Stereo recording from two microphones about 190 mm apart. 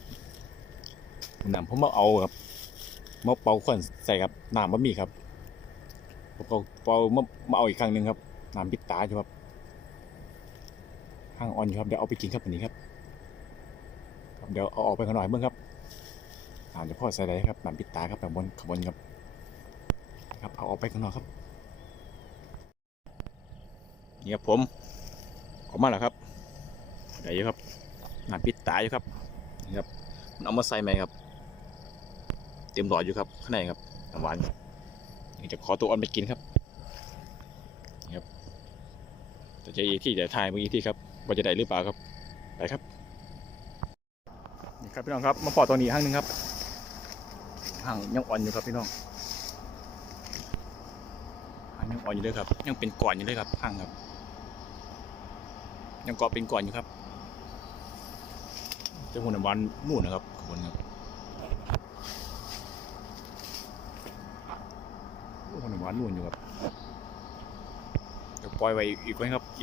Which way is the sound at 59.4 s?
20° left (ahead or behind).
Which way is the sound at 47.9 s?
Centre (ahead or behind).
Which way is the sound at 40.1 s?
5° left (ahead or behind).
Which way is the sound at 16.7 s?
20° left (ahead or behind).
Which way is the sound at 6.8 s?
25° left (ahead or behind).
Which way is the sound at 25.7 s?
10° left (ahead or behind).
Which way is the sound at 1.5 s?
25° left (ahead or behind).